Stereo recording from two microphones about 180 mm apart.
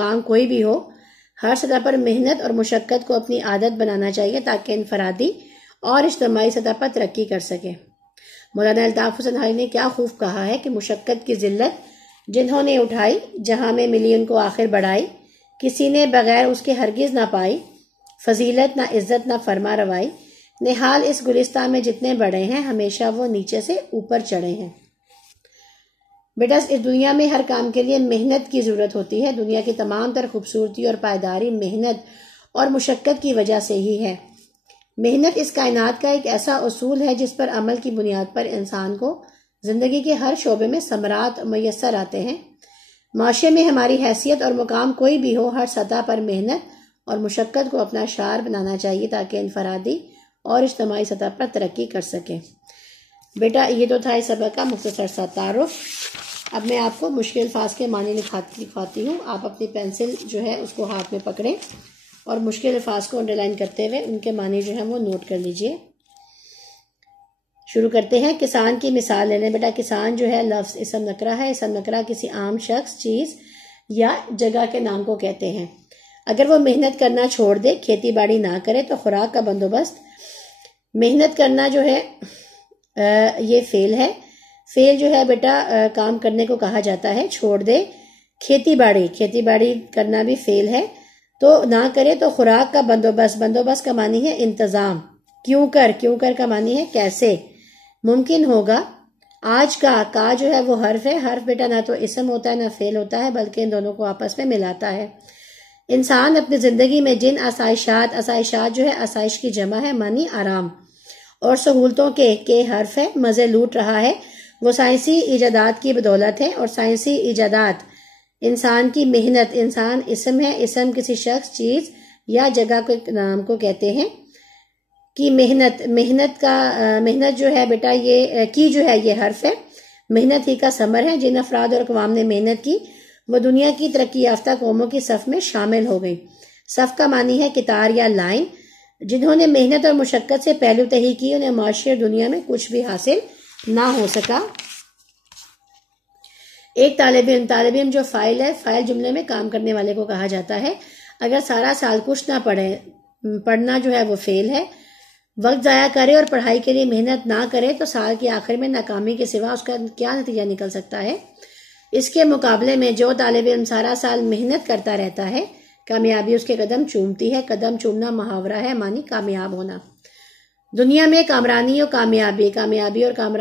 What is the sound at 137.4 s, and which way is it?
A woman's voice, 15° right (ahead or behind).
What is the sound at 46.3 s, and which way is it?
Speech, 20° right (ahead or behind).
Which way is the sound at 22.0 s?
5° right (ahead or behind).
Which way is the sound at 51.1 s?
10° right (ahead or behind).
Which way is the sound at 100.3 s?
20° right (ahead or behind).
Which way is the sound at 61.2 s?
5° right (ahead or behind).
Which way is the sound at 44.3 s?
10° right (ahead or behind).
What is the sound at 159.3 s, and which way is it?
A woman's voice, 5° left (ahead or behind).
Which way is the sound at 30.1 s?
20° right (ahead or behind).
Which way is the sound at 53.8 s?
Centre (ahead or behind).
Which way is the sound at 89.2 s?
15° right (ahead or behind).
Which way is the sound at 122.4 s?
15° right (ahead or behind).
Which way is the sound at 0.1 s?
Centre (ahead or behind).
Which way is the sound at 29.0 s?
10° right (ahead or behind).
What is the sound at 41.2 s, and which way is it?
Speech, 25° right (ahead or behind).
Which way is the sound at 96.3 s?
5° right (ahead or behind).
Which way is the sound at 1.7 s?
Centre (ahead or behind).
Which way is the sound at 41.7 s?
15° right (ahead or behind).